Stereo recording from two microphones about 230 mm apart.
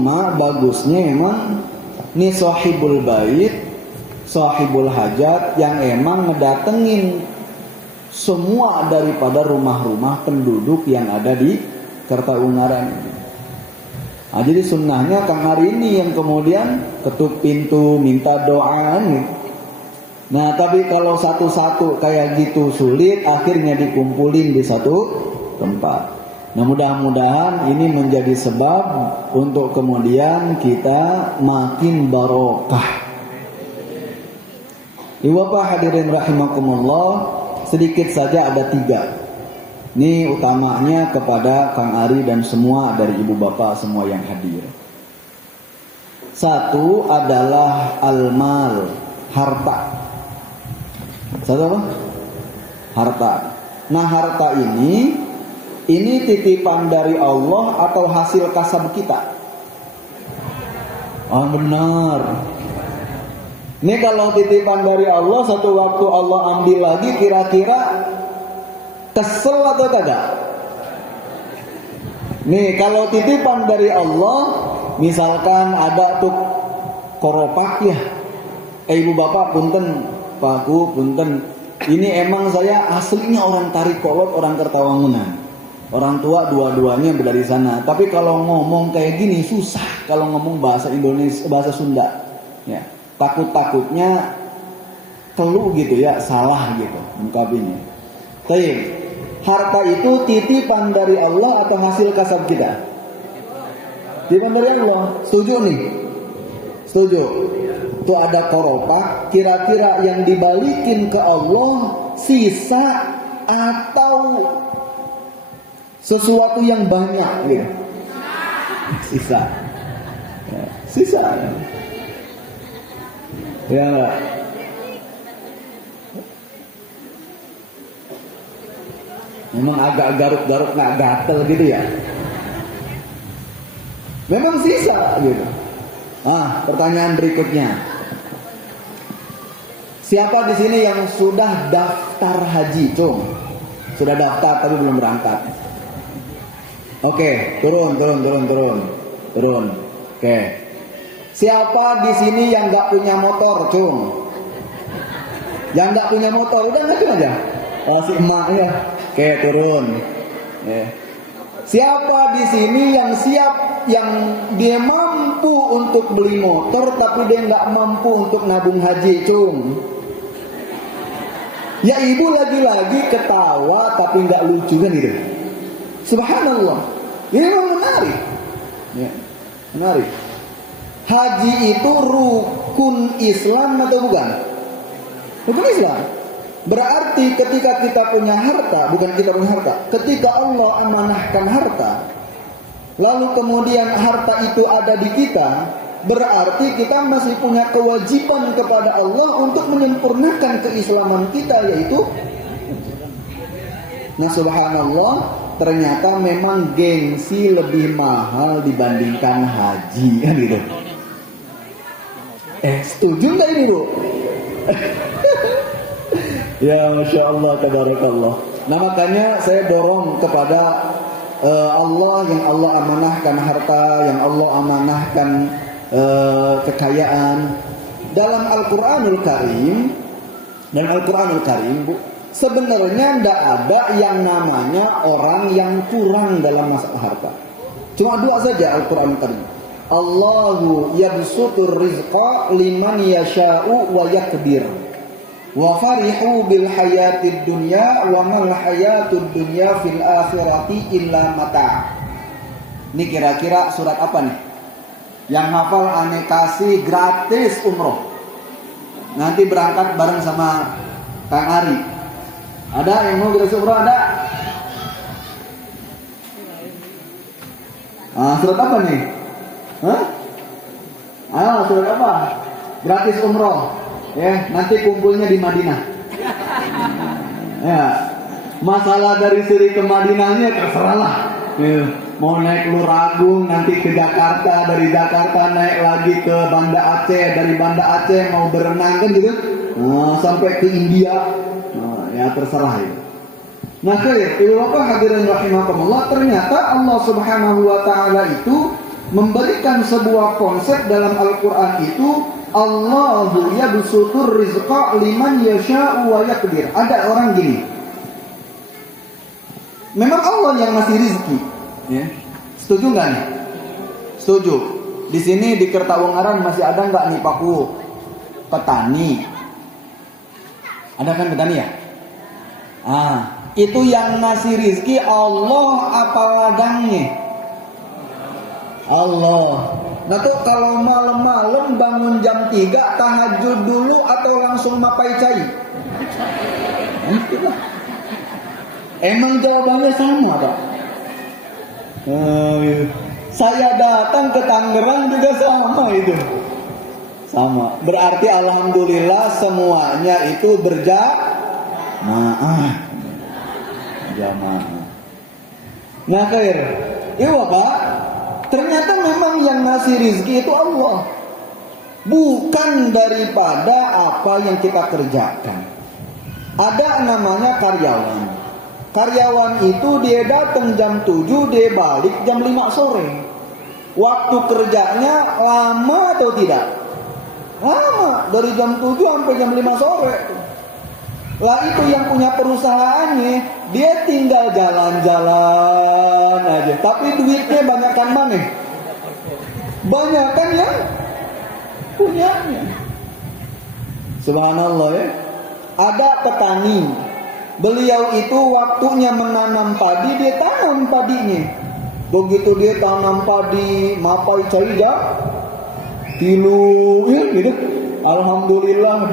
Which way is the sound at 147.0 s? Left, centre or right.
Right.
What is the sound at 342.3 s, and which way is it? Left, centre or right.
A man's voice, right.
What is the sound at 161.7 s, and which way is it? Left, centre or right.
A woman's voice, right.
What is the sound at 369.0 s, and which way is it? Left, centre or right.
Speech, right.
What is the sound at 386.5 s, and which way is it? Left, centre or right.
A man's voice, right.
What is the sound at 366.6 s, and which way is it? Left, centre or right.
Speech, right.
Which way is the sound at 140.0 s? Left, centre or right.
Right.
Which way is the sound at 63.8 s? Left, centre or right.
Right.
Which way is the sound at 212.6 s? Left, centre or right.
Right.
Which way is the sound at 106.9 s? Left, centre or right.
Right.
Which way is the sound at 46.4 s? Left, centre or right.
Right.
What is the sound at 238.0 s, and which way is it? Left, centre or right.
Speech, right.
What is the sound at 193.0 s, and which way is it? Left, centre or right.
A man's voice, right.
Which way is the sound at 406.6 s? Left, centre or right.
Right.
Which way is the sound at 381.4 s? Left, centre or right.
Right.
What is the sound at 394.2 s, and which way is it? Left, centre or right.
A man's voice, right.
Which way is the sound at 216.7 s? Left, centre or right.
Right.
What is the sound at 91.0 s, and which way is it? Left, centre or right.
Speech, right.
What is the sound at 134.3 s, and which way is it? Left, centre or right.
A man's voice, right.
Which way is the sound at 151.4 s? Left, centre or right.
Right.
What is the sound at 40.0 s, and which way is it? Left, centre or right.
Speech, right.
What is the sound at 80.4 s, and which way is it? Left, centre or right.
A man's voice, right.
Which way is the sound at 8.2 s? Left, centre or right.
Right.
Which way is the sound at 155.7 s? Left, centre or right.
Right.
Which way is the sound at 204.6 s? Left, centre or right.
Right.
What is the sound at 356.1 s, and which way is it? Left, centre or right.
A man's voice, right.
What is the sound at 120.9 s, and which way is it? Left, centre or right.
A man's voice, right.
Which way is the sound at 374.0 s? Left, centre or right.
Right.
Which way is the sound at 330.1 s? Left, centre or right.
Right.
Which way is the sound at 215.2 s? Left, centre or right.
Right.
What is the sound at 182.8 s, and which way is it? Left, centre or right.
A man's voice, right.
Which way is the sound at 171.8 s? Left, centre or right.
Right.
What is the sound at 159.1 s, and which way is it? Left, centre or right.
A woman's voice, right.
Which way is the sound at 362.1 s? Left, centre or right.
Right.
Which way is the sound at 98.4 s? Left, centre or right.
Right.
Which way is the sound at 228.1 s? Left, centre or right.
Right.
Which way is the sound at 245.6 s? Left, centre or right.
Right.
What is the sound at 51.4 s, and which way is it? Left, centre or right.
Speech, right.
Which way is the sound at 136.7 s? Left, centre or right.
Right.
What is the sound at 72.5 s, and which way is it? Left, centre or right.
A man's voice, right.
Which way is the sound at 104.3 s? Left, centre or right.
Right.